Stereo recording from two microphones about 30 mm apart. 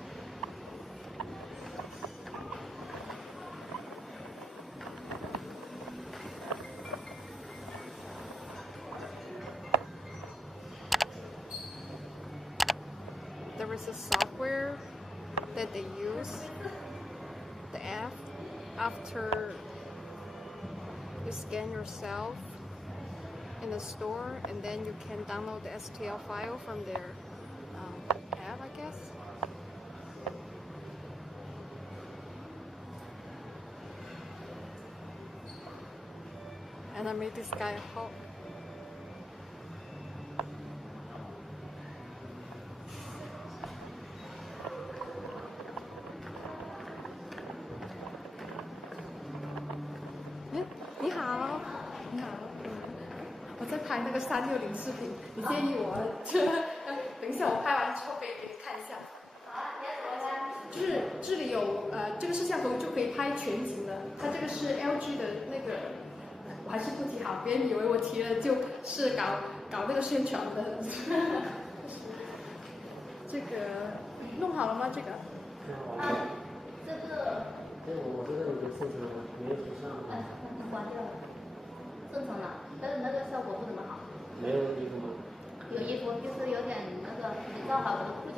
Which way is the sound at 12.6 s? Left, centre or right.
Centre.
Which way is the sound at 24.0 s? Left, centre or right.
Centre.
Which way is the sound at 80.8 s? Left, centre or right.
Centre.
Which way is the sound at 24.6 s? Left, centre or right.
Centre.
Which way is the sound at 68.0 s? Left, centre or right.
Centre.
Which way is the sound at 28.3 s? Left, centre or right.
Centre.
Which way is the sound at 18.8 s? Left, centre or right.
Centre.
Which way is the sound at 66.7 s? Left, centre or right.
Centre.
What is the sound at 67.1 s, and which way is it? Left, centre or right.
A woman's voice, centre.